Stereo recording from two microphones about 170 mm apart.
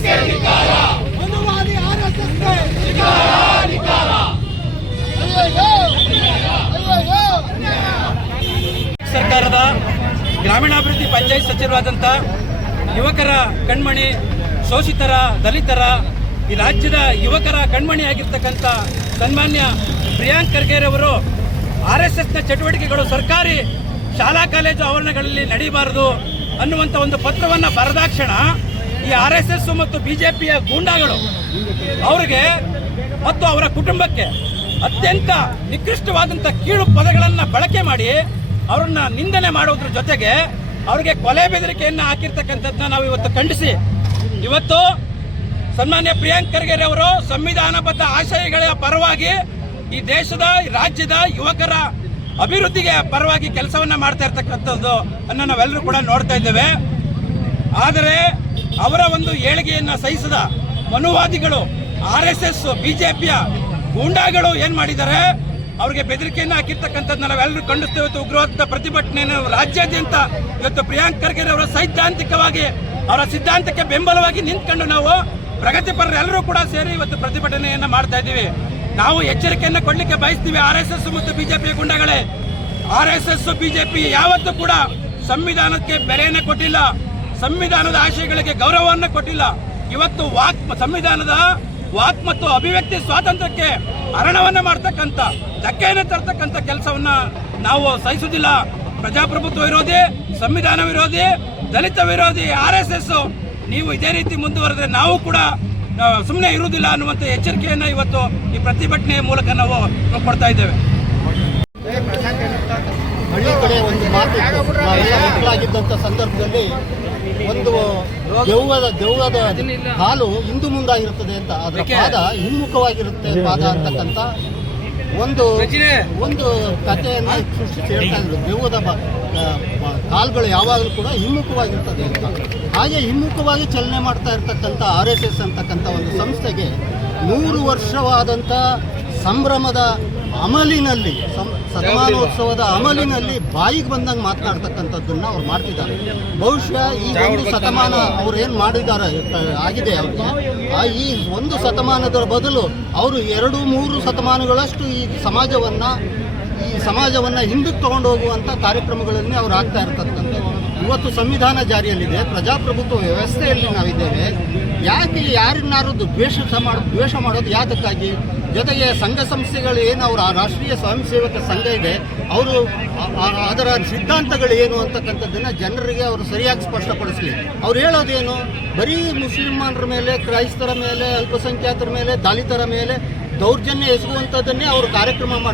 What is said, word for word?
ಮನುವಾದಿ R S S ಸರ್ಕಾರದ ಗ್ರಾಮೀಣಾಭಿವೃದ್ಧಿ ಪಂಚಾಯತ್ ಸಚಿವರಾದಂಥ ಯುವಕರ ಕಣ್ಮಣಿ, ಶೋಷಿತರ, ದಲಿತರ, ಈ ರಾಜ್ಯದ ಯುವಕರ ಕಣ್ಮಣಿಯಾಗಿರ್ತಕ್ಕಂಥ ಸನ್ಮಾನ್ಯ ಪ್ರಿಯಾಂಕ್ ಖರ್ಗೆರವರು ಅವರು ಆರ್ ಎಸ್ ಎಸ್ನ ಚಟುವಟಿಕೆಗಳು ಸರ್ಕಾರಿ ಶಾಲಾ ಕಾಲೇಜು ಆವರಣಗಳಲ್ಲಿ ನಡೆಯಬಾರದು ಅನ್ನುವಂಥ ಒಂದು ಪತ್ರವನ್ನು ಬರೆದಾಕ್ಷಣ ಈ ಆರ್ ಎಸ್ ಎಸ್ ಮತ್ತು ಬಿಜೆಪಿಯ ಗೂಂಡಾಗಳು ಅವರಿಗೆ ಮತ್ತು ಅವರ ಕುಟುಂಬಕ್ಕೆ ಅತ್ಯಂತ ನಿಕೃಷ್ಟವಾದಂಥ ಕೀಳು ಪದಗಳನ್ನು ಬಳಕೆ ಮಾಡಿ ಅವರನ್ನ ನಿಂದನೆ ಮಾಡೋದ್ರ ಜೊತೆಗೆ ಅವರಿಗೆ ಕೊಲೆ ಬೆದರಿಕೆಯನ್ನು ಹಾಕಿರ್ತಕ್ಕಂಥದ್ದನ್ನ ನಾವು ಇವತ್ತು ಖಂಡಿಸಿ, ಇವತ್ತು ಸನ್ಮಾನ್ಯ ಪ್ರಿಯಾಂಕ್ ಖರ್ಗೆ ಅವರು ಸಂವಿಧಾನಬದ್ಧ ಆಶಯಗಳ ಪರವಾಗಿ ಈ ದೇಶದ ರಾಜ್ಯದ ಯುವಕರ ಅಭಿವೃದ್ಧಿಗೆ ಪರವಾಗಿ ಕೆಲಸವನ್ನ ಮಾಡ್ತಾ ಇರ್ತಕ್ಕಂಥದ್ದು ಅನ್ನ ನಾವೆಲ್ಲರೂ ಕೂಡ ನೋಡ್ತಾ ಇದ್ದೇವೆ. ಆದರೆ ಅವರ ಒಂದು ಏಳಿಗೆಯನ್ನ ಸಹಿಸದ ಮನುವಾದಿಗಳು, ಆರ್ ಎಸ್ ಎಸ್ ಬಿಜೆಪಿಯ ಗೂಂಡಾಗಳು ಏನ್ ಮಾಡಿದ್ದಾರೆ, ಅವರಿಗೆ ಬೆದರಿಕೆಯನ್ನು ಹಾಕಿರ್ತಕ್ಕಂಥದ್ದು ನಾವೆಲ್ಲರೂ ಖಂಡಿಸ್ತೇವೆ. ಇವತ್ತು ಉಗ್ರವಾದ ಪ್ರತಿಭಟನೆಯನ್ನು ರಾಜ್ಯಾದ್ಯಂತ ಇವತ್ತು ಪ್ರಿಯಾಂಕ್ ಖರ್ಗೆ ಅವರ ಸೈದ್ಧಾಂತಿಕವಾಗಿ ಅವರ ಸಿದ್ಧಾಂತಕ್ಕೆ ಬೆಂಬಲವಾಗಿ ನಿಂತ್ಕೊಂಡು ನಾವು ಪ್ರಗತಿಪರರು ಎಲ್ಲರೂ ಕೂಡ ಸೇರಿ ಇವತ್ತು ಪ್ರತಿಭಟನೆಯನ್ನ ಮಾಡ್ತಾ ಇದ್ದೀವಿ. ನಾವು ಎಚ್ಚರಿಕೆಯನ್ನು ಕೊಡ್ಲಿಕ್ಕೆ ಬಯಸ್ತೀವಿ. ಆರ್ ಎಸ್ ಎಸ್ ಮತ್ತು BJP ಗುಂಡಗಳೇ, R S S BJP ಯಾವತ್ತೂ ಕೂಡ ಸಂವಿಧಾನಕ್ಕೆ ಬೆಲೆಯನ್ನು ಕೊಟ್ಟಿಲ್ಲ, ಸಂವಿಧಾನದ ಆಶಯಗಳಿಗೆ ಗೌರವವನ್ನು ಕೊಟ್ಟಿಲ್ಲ. ಇವತ್ತು ವಾಕ್ ಸಂವಿಧಾನದ ವಾಕ್ ಮತ್ತು ಅಭಿವ್ಯಕ್ತಿ ಸ್ವಾತಂತ್ರ್ಯಕ್ಕೆ ಹರಣವನ್ನು ಮಾಡ್ತಕ್ಕಂಥ, ಧಕ್ಕೆಯನ್ನು ತರ್ತಕ್ಕಂಥ ಕೆಲಸವನ್ನ ನಾವು ಸಹಿಸುವುದಿಲ್ಲ. ಪ್ರಜಾಪ್ರಭುತ್ವ ವಿರೋಧಿ, ಸಂವಿಧಾನ ವಿರೋಧಿ, ದಲಿತ ವಿರೋಧಿ ಆರ್ ಎಸ್ ಎಸ್ ನೀವು ಇದೇ ರೀತಿ ಮುಂದುವರೆದ್ರೆ ನಾವು ಕೂಡ ಸುಮ್ಮನೆ ಇರುವುದಿಲ್ಲ ಅನ್ನುವಂಥ ಎಚ್ಚರಿಕೆಯನ್ನು ಇವತ್ತು ಈ ಪ್ರತಿಭಟನೆಯ ಮೂಲಕ ನಾವು ಕೊಡ್ತಾ ಇದ್ದೇವೆ. ಹಳ್ಳಿ ಕಡೆ ಒಂದು ಮಾತು, ನಾವೆಲ್ಲ ಮಕ್ಕಳಾಗಿದ್ದಂಥ ಸಂದರ್ಭದಲ್ಲಿ ಒಂದು ದೆವ್ವದ ದೆವ್ವದ ಹಾಲು ಹಿಂದು ಮುಂದಾಗಿರುತ್ತದೆ ಅಂತ, ಅದರ ಪಾದ ಹಿಮ್ಮುಖವಾಗಿರುತ್ತೆ ಪಾದ ಅಂತಕ್ಕಂಥ ಒಂದು ಒಂದು ಕಥೆಯನ್ನು ಸೃಷ್ಟಿಸಿ ಹೇಳ್ತಾ ಇದ್ರು. ದೆವ್ವದ ಕಾಲುಗಳು ಯಾವಾಗಲೂ ಕೂಡ ಹಿಮ್ಮುಖವಾಗಿರ್ತದೆ ಅಂತ. ಹಾಗೆ ಹಿಮ್ಮುಖವಾಗಿ ಚಲನೆ ಮಾಡ್ತಾ ಇರ್ತಕ್ಕಂಥ ಆರ್ ಎಸ್ ಎಸ್ ಅಂತಕ್ಕಂಥ ಒಂದು ಸಂಸ್ಥೆಗೆ ನೂರು ವರ್ಷವಾದಂಥ ಸಂಭ್ರಮದ ಅಮಲಿನಲ್ಲಿ, ಶತಮಾನೋತ್ಸವದ ಅಮಲಿನಲ್ಲಿ ಬಾಯಿಗೆ ಬಂದಂಗೆ ಮಾತನಾಡ್ತಕ್ಕಂಥದ್ದನ್ನು ಅವ್ರು ಮಾಡ್ತಿದ್ದಾರೆ. ಬಹುಶಃ ಈ ಒಂದು ಶತಮಾನ ಅವ್ರು ಏನು ಮಾಡಿದ್ದಾರೆ ಆಗಿದೆ ಅವ್ರಿಗೆ, ಈ ಒಂದು ಶತಮಾನದ ಬದಲು ಅವರು ಎರಡು ಮೂರು ಶತಮಾನಗಳಷ್ಟು ಈ ಸಮಾಜವನ್ನು ಈ ಸಮಾಜವನ್ನು ಹಿಂದಕ್ಕೆ ತಗೊಂಡು ಹೋಗುವಂಥ ಕಾರ್ಯಕ್ರಮಗಳಲ್ಲಿ ಅವ್ರು ಆಗ್ತಾ ಇರ್ತಕ್ಕಂಥದ್ದು. ಇವತ್ತು ಸಂವಿಧಾನ ಜಾರಿಯಲ್ಲಿದೆ, ಪ್ರಜಾಪ್ರಭುತ್ವ ವ್ಯವಸ್ಥೆಯಲ್ಲಿ ನಾವಿದ್ದೇವೆ. ಯಾಕೆ ಯಾರನ್ನಾರು ದ್ವೇಷ ಮಾಡೋದು ದ್ವೇಷ ಮಾಡೋದು ಯಾತಕ್ಕಾಗಿ? ಜೊತೆಗೆ ಸಂಘ ಸಂಸ್ಥೆಗಳು ಏನು, ಅವರ ರಾಷ್ಟ್ರೀಯ ಸ್ವಯಂ ಸೇವಕ ಸಂಘ ಇದೆ, ಅವರು ಅದರ ಸಿದ್ಧಾಂತಗಳು ಏನು ಅಂತಕ್ಕಂಥದ್ದನ್ನು ಜನರಿಗೆ ಅವರು ಸರಿಯಾಗಿ ಸ್ಪಷ್ಟಪಡಿಸಲಿ. ಅವ್ರು ಹೇಳೋದೇನು, ಬರೀ ಮುಸ್ಲಿಮರ ಮೇಲೆ, ಕ್ರೈಸ್ತರ ಮೇಲೆ, ಅಲ್ಪಸಂಖ್ಯಾತರ ಮೇಲೆ, ದಲಿತರ ಮೇಲೆ ದೌರ್ಜನ್ಯ ಎಸಗುವಂಥದ್ದನ್ನೇ ಅವರು ಕಾರ್ಯಕ್ರಮ ಮಾಡ್ತಾರೆ.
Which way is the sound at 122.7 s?
30° left (ahead or behind).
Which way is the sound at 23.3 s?
30° left (ahead or behind).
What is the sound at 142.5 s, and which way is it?
Speech, 30° left (ahead or behind).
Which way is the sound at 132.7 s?
30° left (ahead or behind).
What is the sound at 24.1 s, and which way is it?
Speech, 30° left (ahead or behind).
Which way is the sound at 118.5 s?
30° left (ahead or behind).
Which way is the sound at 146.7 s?
35° left (ahead or behind).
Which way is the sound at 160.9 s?
35° left (ahead or behind).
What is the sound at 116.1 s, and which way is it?
Speech, 35° left (ahead or behind).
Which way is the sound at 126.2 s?
30° left (ahead or behind).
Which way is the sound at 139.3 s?
35° left (ahead or behind).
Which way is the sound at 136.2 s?
30° left (ahead or behind).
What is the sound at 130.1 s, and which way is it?
Speech, 30° left (ahead or behind).